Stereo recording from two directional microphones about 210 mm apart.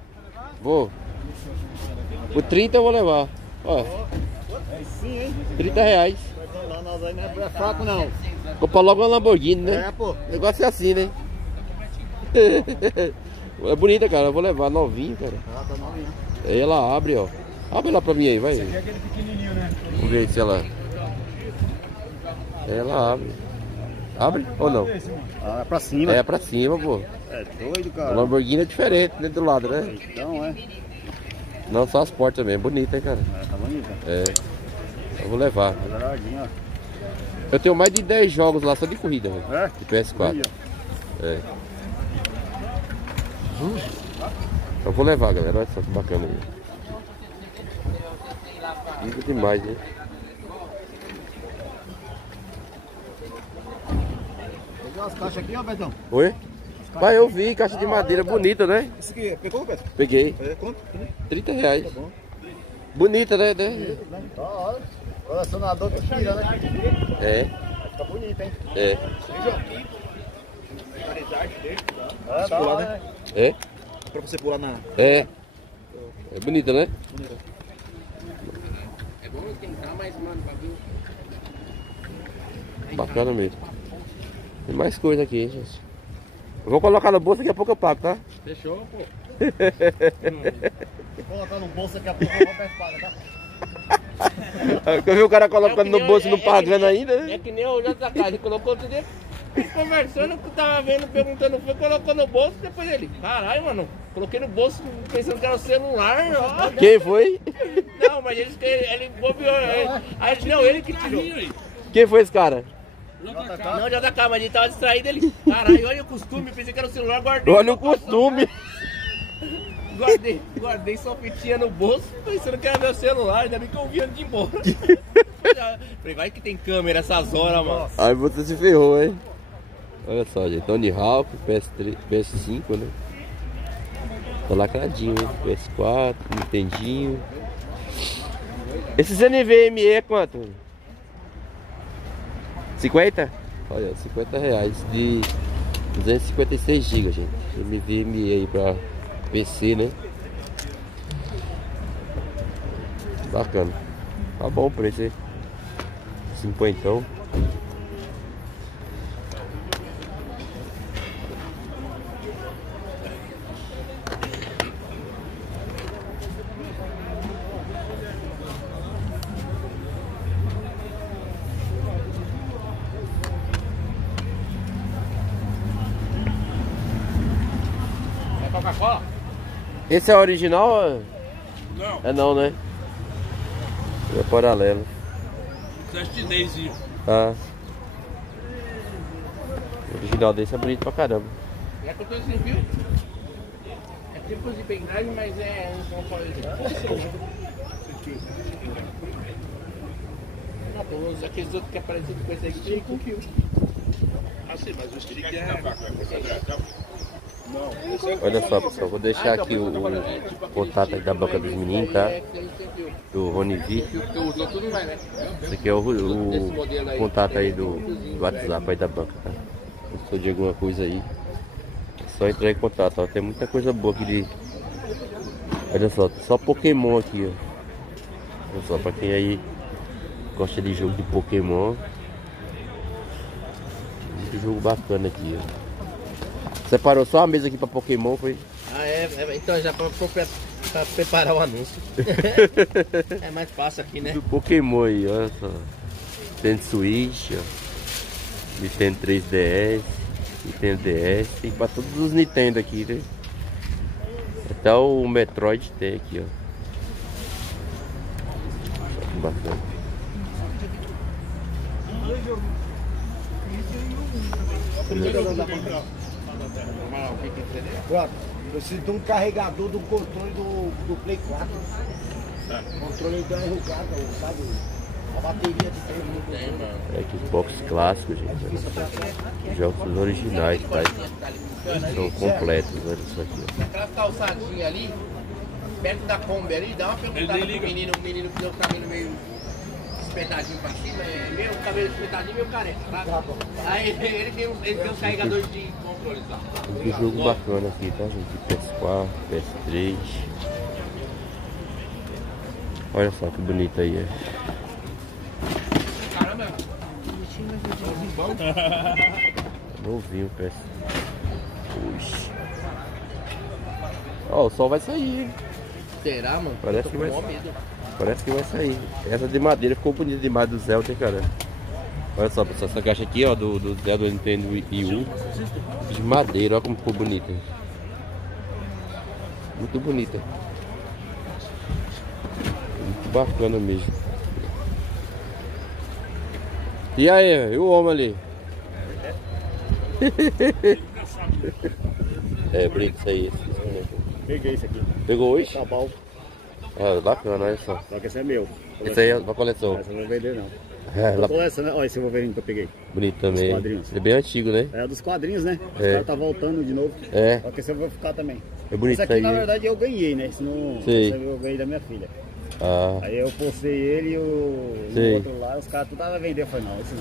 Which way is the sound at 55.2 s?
10° right (ahead or behind).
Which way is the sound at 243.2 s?
45° right (ahead or behind).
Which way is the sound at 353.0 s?
20° right (ahead or behind).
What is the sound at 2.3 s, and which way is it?
Speech, 25° right (ahead or behind).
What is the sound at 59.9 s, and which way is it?
A man's voice, 20° right (ahead or behind).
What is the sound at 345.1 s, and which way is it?
Speech, 25° right (ahead or behind).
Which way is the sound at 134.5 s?
25° right (ahead or behind).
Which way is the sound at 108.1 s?
40° left (ahead or behind).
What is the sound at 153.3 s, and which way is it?
Speech, 15° right (ahead or behind).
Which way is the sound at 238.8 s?
45° right (ahead or behind).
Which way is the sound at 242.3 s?
10° right (ahead or behind).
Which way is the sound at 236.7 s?
15° right (ahead or behind).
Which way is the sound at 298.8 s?
10° right (ahead or behind).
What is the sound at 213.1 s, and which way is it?
Speech, 10° right (ahead or behind).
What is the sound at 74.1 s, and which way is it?
Speech, 40° right (ahead or behind).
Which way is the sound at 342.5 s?
25° right (ahead or behind).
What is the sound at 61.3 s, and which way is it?
A man's voice, 20° right (ahead or behind).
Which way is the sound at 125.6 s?
40° left (ahead or behind).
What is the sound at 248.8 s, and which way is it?
Speech, 10° right (ahead or behind).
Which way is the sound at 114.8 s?
35° left (ahead or behind).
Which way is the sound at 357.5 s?
40° right (ahead or behind).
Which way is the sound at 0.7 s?
20° right (ahead or behind).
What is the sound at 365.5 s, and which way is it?
Speech, 45° right (ahead or behind).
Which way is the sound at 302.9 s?
10° right (ahead or behind).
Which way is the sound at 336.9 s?
20° right (ahead or behind).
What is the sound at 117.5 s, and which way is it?
Speech, 10° right (ahead or behind).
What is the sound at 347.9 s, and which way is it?
Speech, 45° right (ahead or behind).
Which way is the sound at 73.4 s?
30° right (ahead or behind).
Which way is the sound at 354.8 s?
45° right (ahead or behind).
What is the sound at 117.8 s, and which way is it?
Speech, 5° left (ahead or behind).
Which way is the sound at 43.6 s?
25° right (ahead or behind).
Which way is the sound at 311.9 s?
15° right (ahead or behind).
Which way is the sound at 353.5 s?
45° right (ahead or behind).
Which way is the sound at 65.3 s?
20° left (ahead or behind).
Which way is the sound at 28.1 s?
20° right (ahead or behind).